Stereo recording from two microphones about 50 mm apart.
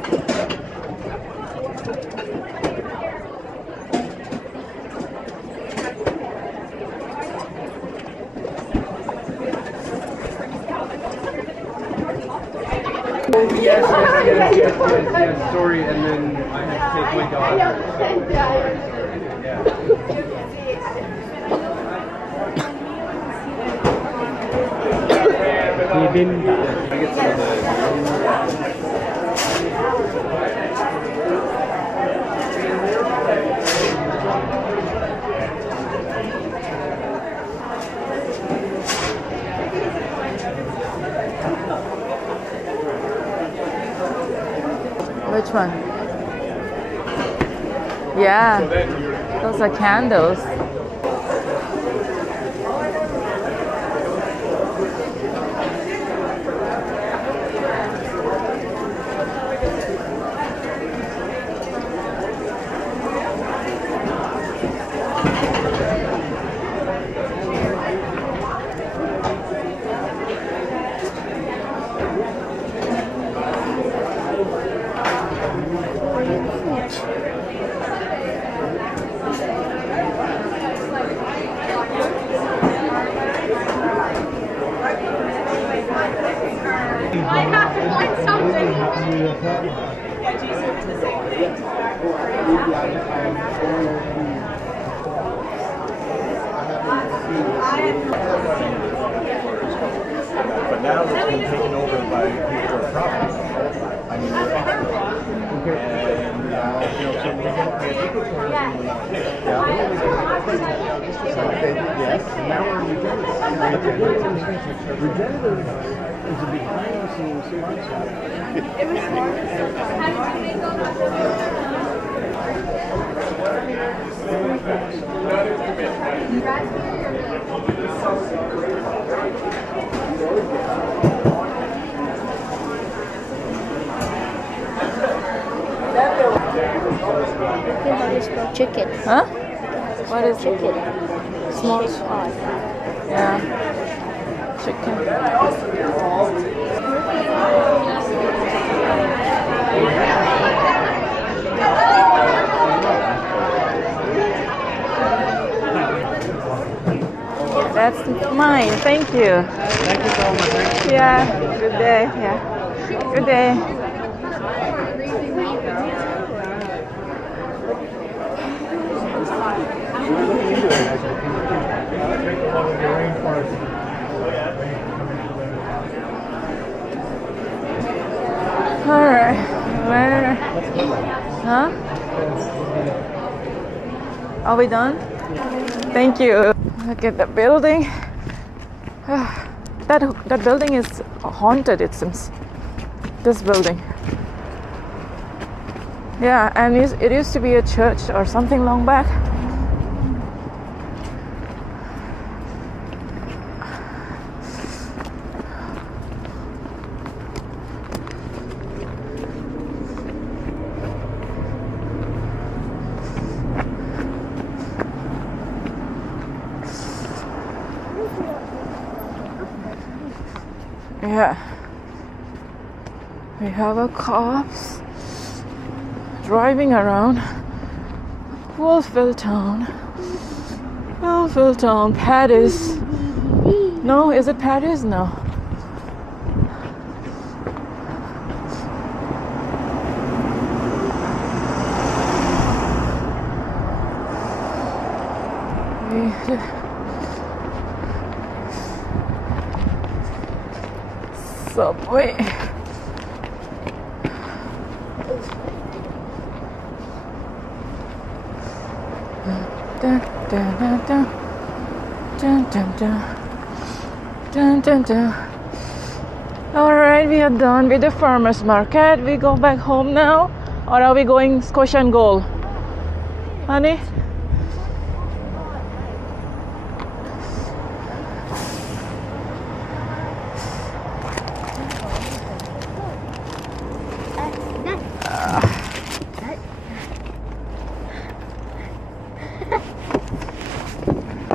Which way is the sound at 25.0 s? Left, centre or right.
Centre.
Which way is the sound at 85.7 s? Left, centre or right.
Centre.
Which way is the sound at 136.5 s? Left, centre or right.
Left.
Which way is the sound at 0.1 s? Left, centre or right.
Centre.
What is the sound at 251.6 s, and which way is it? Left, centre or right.
Speech, centre.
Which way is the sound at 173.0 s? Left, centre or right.
Left.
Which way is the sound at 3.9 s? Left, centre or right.
Centre.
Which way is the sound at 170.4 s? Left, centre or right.
Left.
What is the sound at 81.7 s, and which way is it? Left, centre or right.
Chatter, centre.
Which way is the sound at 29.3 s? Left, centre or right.
Left.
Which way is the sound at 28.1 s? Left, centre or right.
Centre.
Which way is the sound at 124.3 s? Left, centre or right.
Centre.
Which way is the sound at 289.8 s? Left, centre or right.
Centre.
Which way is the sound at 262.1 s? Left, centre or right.
Centre.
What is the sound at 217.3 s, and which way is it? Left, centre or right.
Vehicle, left.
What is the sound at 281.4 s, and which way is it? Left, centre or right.
Run, centre.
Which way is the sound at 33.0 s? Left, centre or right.
Centre.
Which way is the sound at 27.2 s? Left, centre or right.
Left.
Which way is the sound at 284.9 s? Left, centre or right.
Centre.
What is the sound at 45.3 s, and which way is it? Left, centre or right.
Speech, centre.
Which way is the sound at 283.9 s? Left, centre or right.
Centre.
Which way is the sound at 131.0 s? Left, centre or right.
Left.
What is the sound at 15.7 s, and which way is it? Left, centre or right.
Speech, left.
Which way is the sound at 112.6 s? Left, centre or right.
Left.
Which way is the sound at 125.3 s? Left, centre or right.
Centre.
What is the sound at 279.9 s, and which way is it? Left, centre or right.
Vehicle, centre.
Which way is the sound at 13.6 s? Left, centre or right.
Left.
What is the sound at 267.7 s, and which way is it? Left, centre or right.
Speech, centre.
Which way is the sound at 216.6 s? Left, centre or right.
Centre.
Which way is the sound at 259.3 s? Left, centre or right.
Centre.